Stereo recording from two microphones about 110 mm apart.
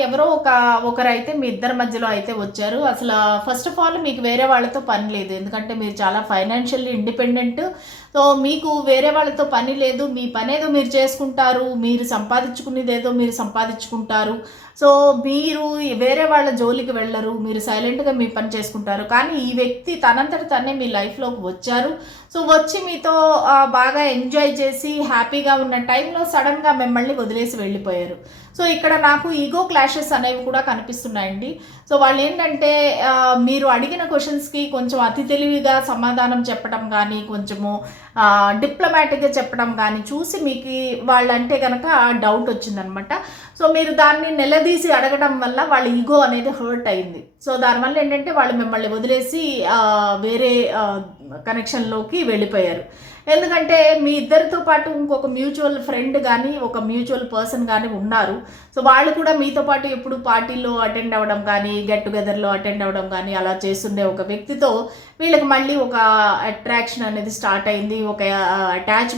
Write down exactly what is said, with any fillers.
ఎవరో ఒక ఒకరైతే మీ ఇద్దరి మధ్యలో అయితే వచ్చారు. అసలు ఫస్ట్ ఆఫ్ ఆల్ మీకు వేరే వాళ్ళతో పని లేదు, ఎందుకంటే మీరు చాలా ఫైనాన్షియల్లీ ఇండిపెండెంట్. సో మీకు వేరే వాళ్ళతో పని లేదు, మీ పని ఏదో మీరు చేసుకుంటారు, మీరు సంపాదించుకునేది ఏదో మీరు సంపాదించుకుంటారు. సో మీరు వేరే వాళ్ళ జోలికి వెళ్ళరు, మీరు సైలెంట్గా మీ పని చేసుకుంటారు. కానీ ఈ వ్యక్తి తనంతట తనే మీ లైఫ్లోకి వచ్చారు. సో వచ్చి మీతో బాగా ఎంజాయ్ చేసి హ్యాపీగా ఉన్న టైంలో సడన్గా మిమ్మల్ని వదిలేసి వెళ్ళిపోయారు. సో ఇక్కడ నాకు ఈగో క్లాషెస్ అనేవి కూడా కనిపిస్తున్నాయండి. సో వాళ్ళు ఏంటంటే మీరు అడిగిన క్వశ్చన్స్కి కొంచెం అతి తెలివిగా సమాధానం చెప్పడం కానీ, కొంచెము డిప్లొమాటిక్గా చెప్పడం కానీ చూసి మీకు వాళ్ళంటే కనుక డౌట్ వచ్చిందనమాట. సో మీరు దాన్ని నిలదీసి అడగడం వల్ల వాళ్ళ ఈగో అనేది హర్ట్ అయింది. సో దానివల్ల ఏంటంటే వాళ్ళు మిమ్మల్ని వదిలేసి వేరే కనెక్షన్లోకి వెళ్ళిపోయారు. ఎందుకంటే మీ ఇద్దరితో పాటు ఇంకొక మ్యూచువల్ ఫ్రెండ్ కానీ ఒక మ్యూచువల్ పర్సన్ కానీ ఉన్నారు. సో వాళ్ళు కూడా మీతో పాటు ఎప్పుడు పార్టీలో అటెండ్ అవ్వడం కానీ, గెట్ టుగెదర్లో అటెండ్ అవ్వడం కానీ అలా చేస్తుండే ఒక వ్యక్తితో వీళ్ళకి మళ్ళీ ఒక అట్రాక్షన్ అనేది స్టార్ట్ అయింది, ఒక అటాచ్మెంట్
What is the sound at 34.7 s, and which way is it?
A woman's voice, 45° right (ahead or behind).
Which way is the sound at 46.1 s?
30° right (ahead or behind).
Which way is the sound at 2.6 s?
45° right (ahead or behind).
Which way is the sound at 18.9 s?
20° right (ahead or behind).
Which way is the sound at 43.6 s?
25° right (ahead or behind).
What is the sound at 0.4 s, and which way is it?
A woman's voice, 25° right (ahead or behind).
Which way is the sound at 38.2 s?
15° right (ahead or behind).